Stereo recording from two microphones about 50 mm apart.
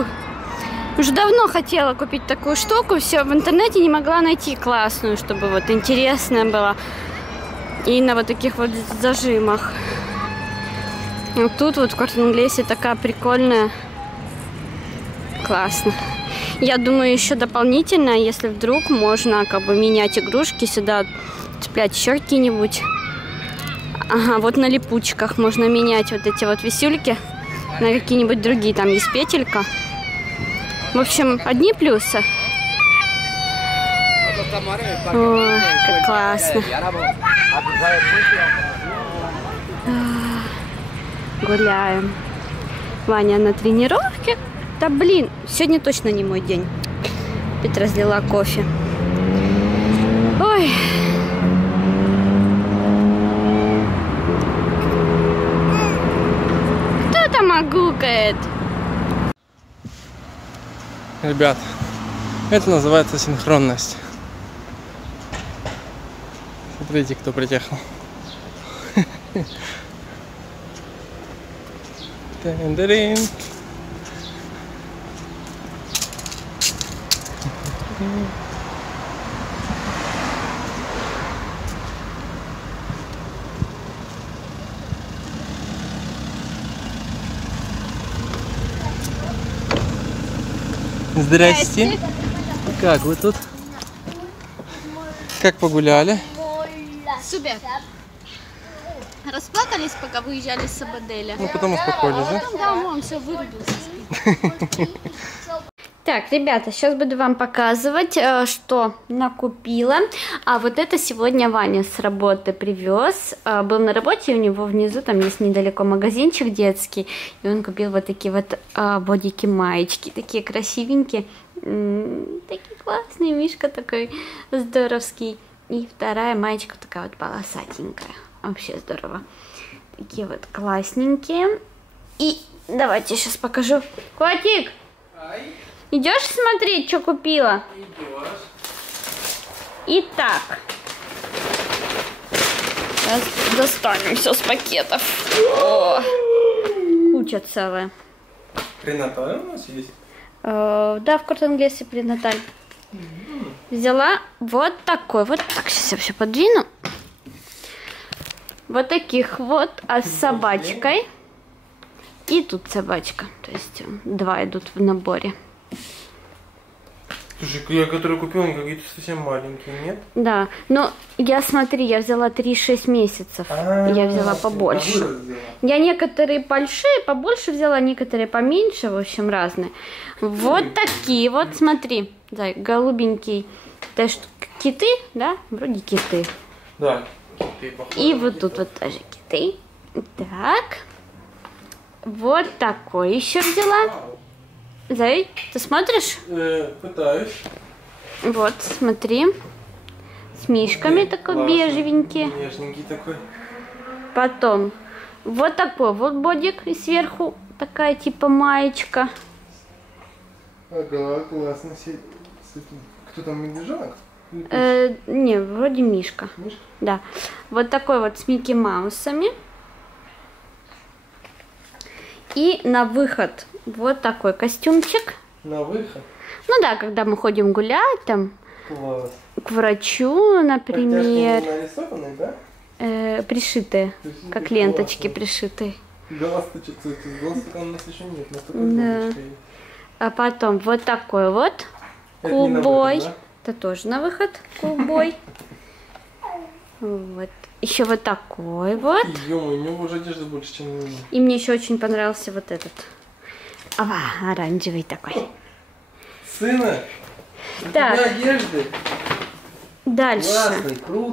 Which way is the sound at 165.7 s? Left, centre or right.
Centre.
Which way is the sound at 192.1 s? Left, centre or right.
Centre.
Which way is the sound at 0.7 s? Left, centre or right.
Centre.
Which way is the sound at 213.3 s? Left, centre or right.
Centre.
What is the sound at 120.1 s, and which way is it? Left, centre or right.
Speech, centre.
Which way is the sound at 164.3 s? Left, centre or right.
Right.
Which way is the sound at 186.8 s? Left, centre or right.
Centre.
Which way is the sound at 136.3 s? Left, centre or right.
Centre.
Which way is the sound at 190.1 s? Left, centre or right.
Centre.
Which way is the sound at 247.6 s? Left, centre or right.
Right.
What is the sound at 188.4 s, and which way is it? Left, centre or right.
A woman's voice, centre.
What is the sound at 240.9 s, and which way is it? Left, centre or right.
Speech, centre.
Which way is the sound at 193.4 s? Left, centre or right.
Centre.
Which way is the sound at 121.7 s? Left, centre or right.
Centre.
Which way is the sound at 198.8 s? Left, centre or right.
Centre.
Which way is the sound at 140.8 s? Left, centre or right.
Centre.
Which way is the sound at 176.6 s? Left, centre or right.
Centre.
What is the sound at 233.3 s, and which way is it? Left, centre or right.
Speech, right.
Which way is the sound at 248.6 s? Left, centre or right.
Centre.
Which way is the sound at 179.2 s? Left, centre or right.
Centre.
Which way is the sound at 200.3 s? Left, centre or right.
Right.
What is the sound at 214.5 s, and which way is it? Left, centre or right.
A woman's voice, centre.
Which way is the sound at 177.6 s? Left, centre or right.
Centre.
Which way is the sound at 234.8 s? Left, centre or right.
Right.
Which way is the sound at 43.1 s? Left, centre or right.
Centre.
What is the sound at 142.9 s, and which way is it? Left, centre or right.
Speech, centre.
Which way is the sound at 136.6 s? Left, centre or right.
Left.